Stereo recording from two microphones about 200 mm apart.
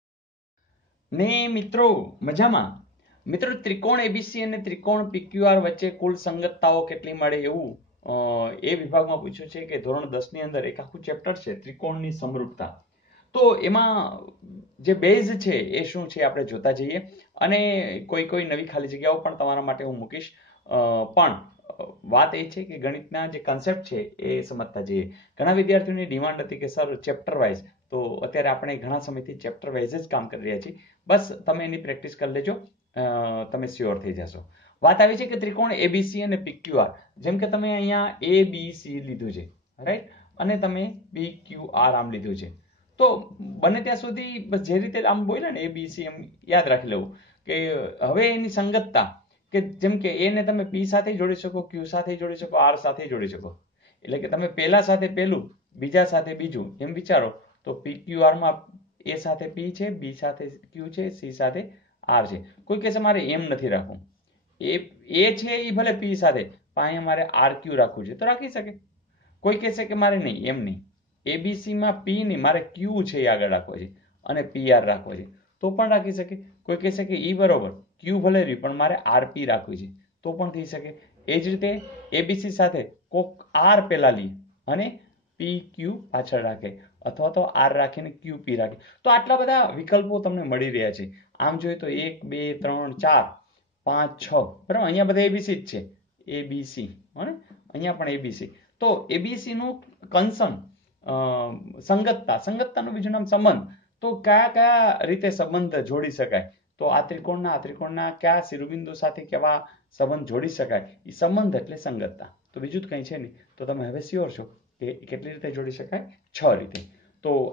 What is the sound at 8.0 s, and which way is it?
Speech, 60° left (ahead or behind).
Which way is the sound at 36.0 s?
60° left (ahead or behind).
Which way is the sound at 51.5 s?
60° left (ahead or behind).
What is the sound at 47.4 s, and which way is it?
Speech, 65° left (ahead or behind).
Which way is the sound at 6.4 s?
70° left (ahead or behind).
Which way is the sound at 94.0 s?
70° left (ahead or behind).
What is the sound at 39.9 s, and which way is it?
A man's voice, 65° left (ahead or behind).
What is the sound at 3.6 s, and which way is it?
Speech, 75° left (ahead or behind).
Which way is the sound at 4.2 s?
50° left (ahead or behind).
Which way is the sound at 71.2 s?
70° left (ahead or behind).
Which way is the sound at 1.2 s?
70° left (ahead or behind).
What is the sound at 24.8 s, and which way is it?
A man's voice, 65° left (ahead or behind).